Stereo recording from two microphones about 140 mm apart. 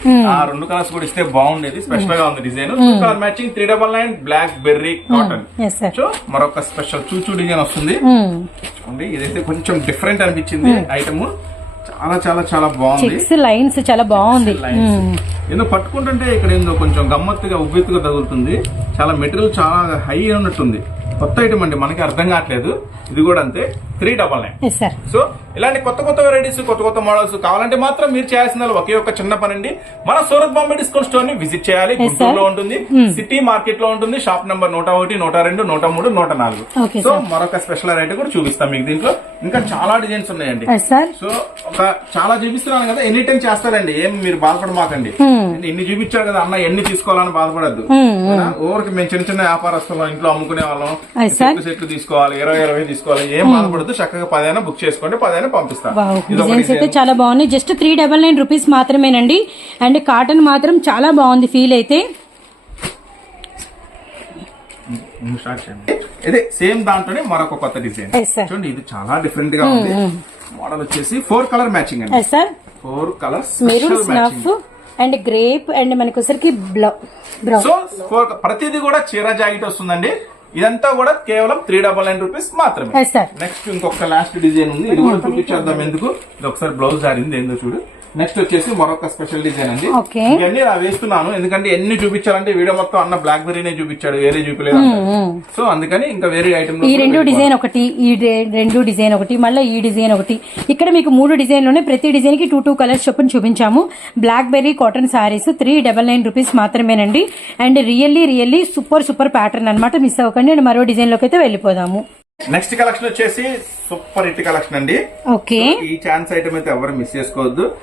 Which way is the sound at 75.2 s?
25° left (ahead or behind).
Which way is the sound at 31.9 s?
5° left (ahead or behind).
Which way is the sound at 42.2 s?
25° left (ahead or behind).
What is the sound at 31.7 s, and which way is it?
Speech, 20° left (ahead or behind).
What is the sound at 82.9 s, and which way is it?
Speech, 15° left (ahead or behind).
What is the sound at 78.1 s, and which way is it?
A man's voice, centre (ahead or behind).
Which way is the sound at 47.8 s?
5° right (ahead or behind).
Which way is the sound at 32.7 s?
5° left (ahead or behind).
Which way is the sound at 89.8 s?
Centre (ahead or behind).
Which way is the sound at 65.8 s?
5° left (ahead or behind).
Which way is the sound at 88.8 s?
30° left (ahead or behind).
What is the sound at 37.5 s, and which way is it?
Speech, 20° left (ahead or behind).